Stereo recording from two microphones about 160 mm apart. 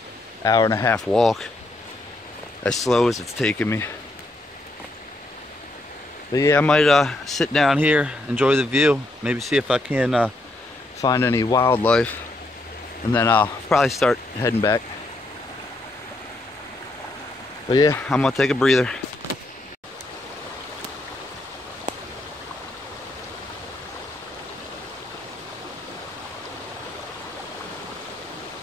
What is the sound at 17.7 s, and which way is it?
Speech, 25° left (ahead or behind).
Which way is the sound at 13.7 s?
Centre (ahead or behind).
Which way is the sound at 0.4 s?
20° left (ahead or behind).